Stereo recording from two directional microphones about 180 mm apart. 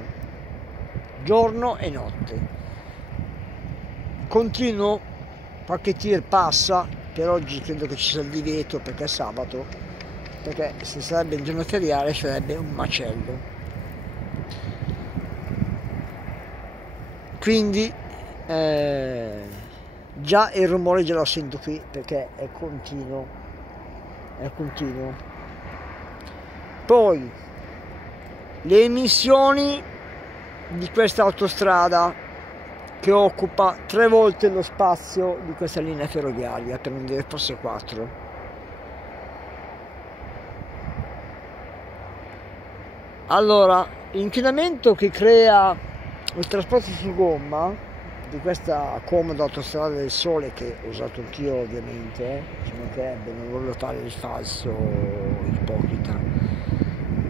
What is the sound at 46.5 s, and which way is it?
Speech, 15° right (ahead or behind).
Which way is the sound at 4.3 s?
10° right (ahead or behind).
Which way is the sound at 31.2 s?
10° right (ahead or behind).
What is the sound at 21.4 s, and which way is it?
Speech, 45° right (ahead or behind).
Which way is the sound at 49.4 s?
40° right (ahead or behind).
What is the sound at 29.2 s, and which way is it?
Speech, 10° right (ahead or behind).